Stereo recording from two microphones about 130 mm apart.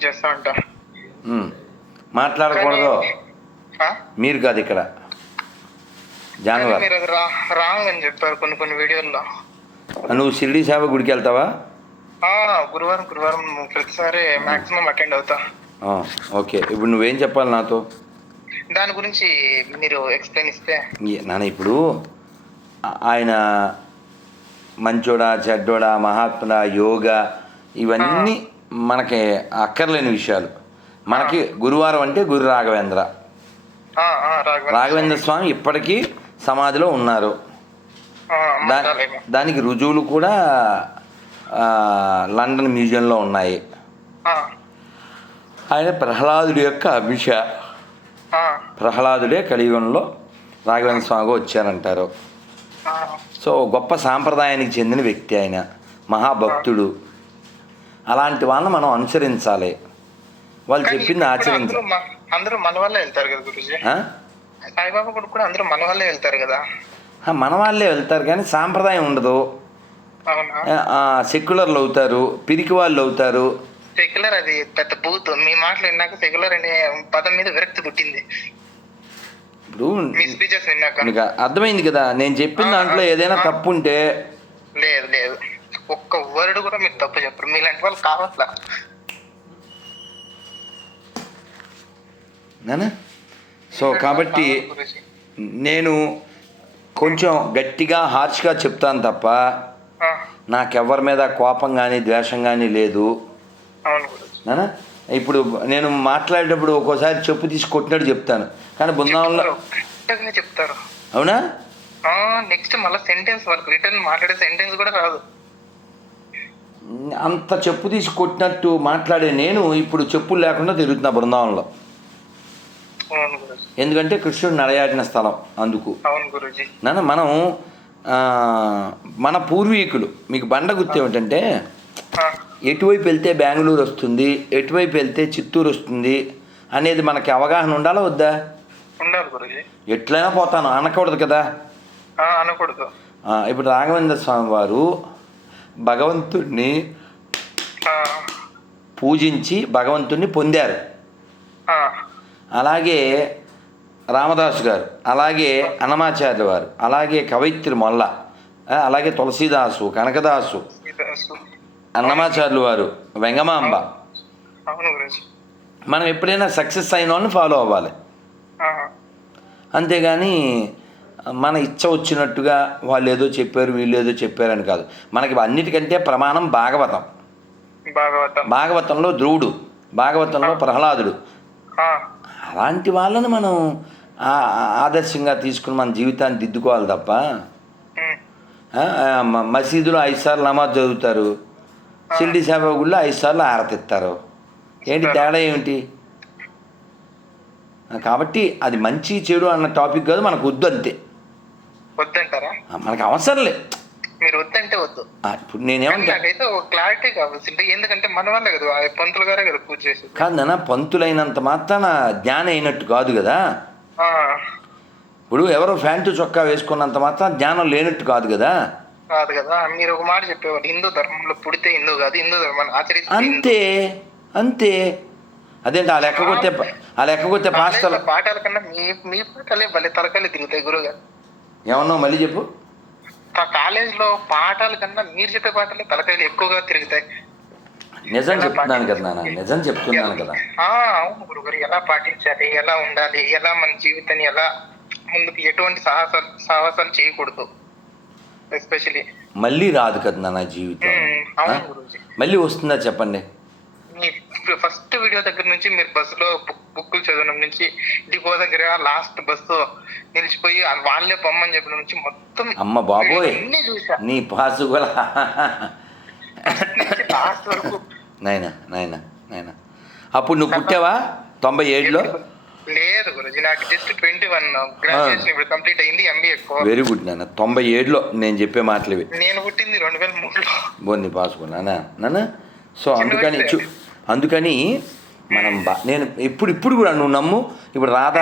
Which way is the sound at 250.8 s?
10° left (ahead or behind).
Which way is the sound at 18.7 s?
20° left (ahead or behind).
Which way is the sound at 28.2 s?
5° left (ahead or behind).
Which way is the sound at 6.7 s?
20° left (ahead or behind).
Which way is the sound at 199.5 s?
5° left (ahead or behind).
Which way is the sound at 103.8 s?
10° left (ahead or behind).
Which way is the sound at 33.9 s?
20° left (ahead or behind).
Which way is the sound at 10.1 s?
5° left (ahead or behind).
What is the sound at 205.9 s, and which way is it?
Speech, 15° left (ahead or behind).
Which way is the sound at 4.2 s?
5° left (ahead or behind).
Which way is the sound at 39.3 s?
5° left (ahead or behind).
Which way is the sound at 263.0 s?
10° left (ahead or behind).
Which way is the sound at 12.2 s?
20° left (ahead or behind).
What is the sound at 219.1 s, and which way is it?
Speech, 15° left (ahead or behind).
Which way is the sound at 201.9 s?
15° left (ahead or behind).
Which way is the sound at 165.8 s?
Centre (ahead or behind).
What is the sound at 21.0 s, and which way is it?
A man's voice, 10° left (ahead or behind).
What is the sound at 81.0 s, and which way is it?
Speech, 10° left (ahead or behind).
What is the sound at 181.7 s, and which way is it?
Speech, 15° left (ahead or behind).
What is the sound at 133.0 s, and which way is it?
Speech, centre (ahead or behind).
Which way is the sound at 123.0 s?
10° left (ahead or behind).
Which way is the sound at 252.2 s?
Centre (ahead or behind).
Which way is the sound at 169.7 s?
5° left (ahead or behind).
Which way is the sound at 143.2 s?
Centre (ahead or behind).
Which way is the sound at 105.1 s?
15° left (ahead or behind).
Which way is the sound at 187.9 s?
10° left (ahead or behind).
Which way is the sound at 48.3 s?
20° left (ahead or behind).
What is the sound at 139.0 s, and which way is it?
Speech, 15° left (ahead or behind).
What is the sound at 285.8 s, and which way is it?
A man's voice, 5° right (ahead or behind).